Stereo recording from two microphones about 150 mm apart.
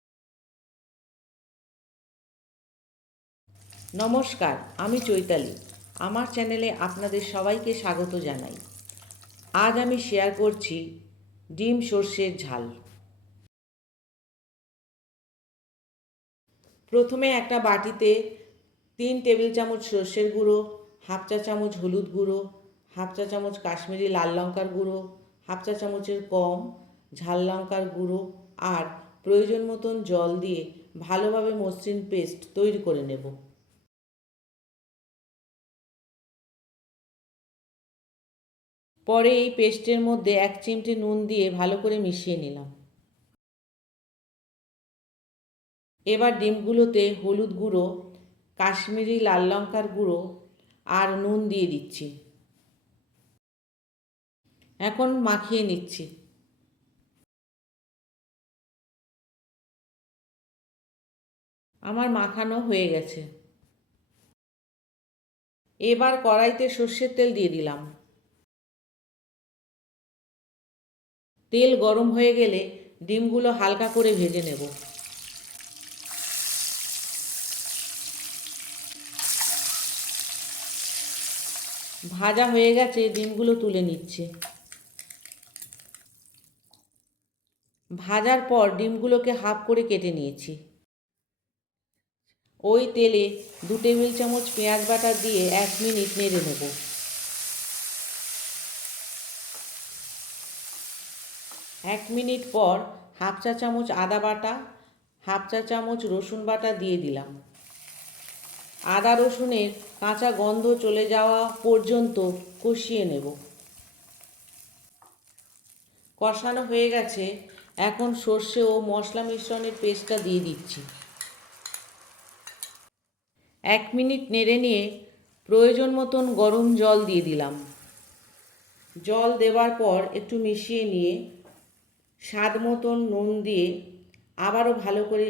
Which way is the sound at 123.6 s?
40° left (ahead or behind).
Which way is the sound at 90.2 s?
35° left (ahead or behind).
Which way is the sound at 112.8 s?
40° left (ahead or behind).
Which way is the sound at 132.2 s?
55° left (ahead or behind).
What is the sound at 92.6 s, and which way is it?
Speech, 40° left (ahead or behind).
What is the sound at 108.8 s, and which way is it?
Speech, 45° left (ahead or behind).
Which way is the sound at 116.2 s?
45° left (ahead or behind).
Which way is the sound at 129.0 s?
55° left (ahead or behind).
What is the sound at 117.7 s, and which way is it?
Speech, 40° left (ahead or behind).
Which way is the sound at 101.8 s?
45° left (ahead or behind).